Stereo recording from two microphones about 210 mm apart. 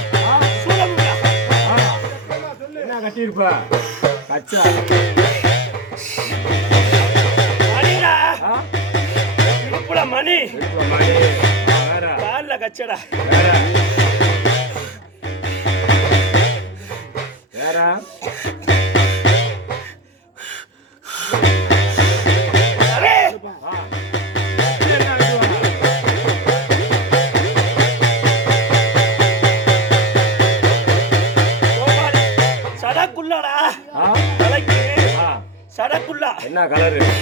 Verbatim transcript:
என்ன கட்டியிருப்ப கச்சா மணி கால கச்சடா வேற சடக்குள்ளடா சடக்குள்ள என்ன கலரு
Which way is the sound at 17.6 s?
70° left (ahead or behind).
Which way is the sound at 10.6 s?
65° left (ahead or behind).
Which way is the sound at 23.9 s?
65° left (ahead or behind).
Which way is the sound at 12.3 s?
5° left (ahead or behind).